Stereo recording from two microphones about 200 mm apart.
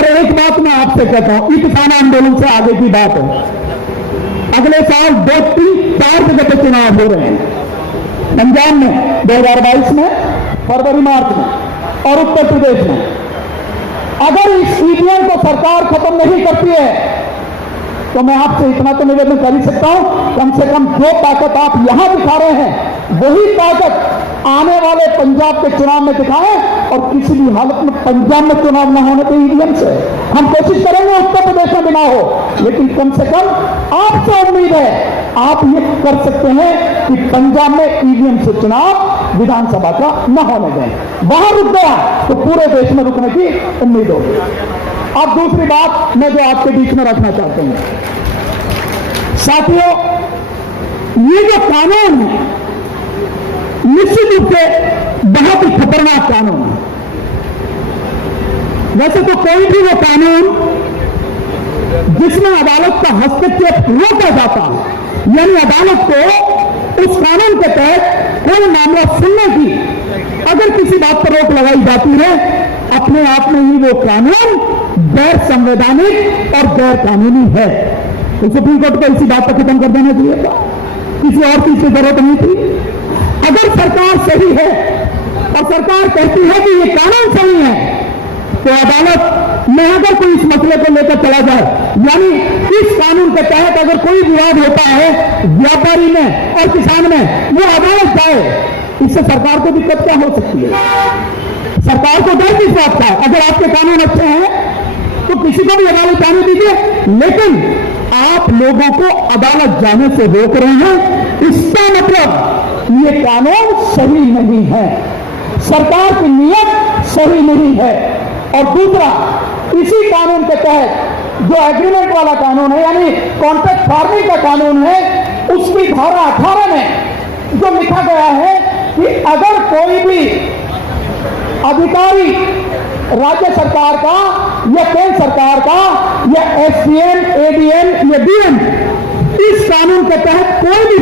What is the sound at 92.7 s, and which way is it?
A man's voice, 50° left (ahead or behind).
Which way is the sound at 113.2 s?
40° left (ahead or behind).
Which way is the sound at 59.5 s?
60° left (ahead or behind).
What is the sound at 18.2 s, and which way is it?
A man's voice, 30° left (ahead or behind).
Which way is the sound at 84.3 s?
50° left (ahead or behind).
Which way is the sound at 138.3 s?
70° left (ahead or behind).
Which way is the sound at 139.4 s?
45° left (ahead or behind).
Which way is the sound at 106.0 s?
50° left (ahead or behind).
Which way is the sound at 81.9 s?
55° left (ahead or behind).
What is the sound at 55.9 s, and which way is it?
A man's voice, 50° left (ahead or behind).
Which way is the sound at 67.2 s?
50° left (ahead or behind).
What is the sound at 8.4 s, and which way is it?
A man's voice, 50° left (ahead or behind).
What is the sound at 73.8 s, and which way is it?
A man's voice, 50° left (ahead or behind).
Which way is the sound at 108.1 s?
50° left (ahead or behind).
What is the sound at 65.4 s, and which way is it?
A man's voice, 60° left (ahead or behind).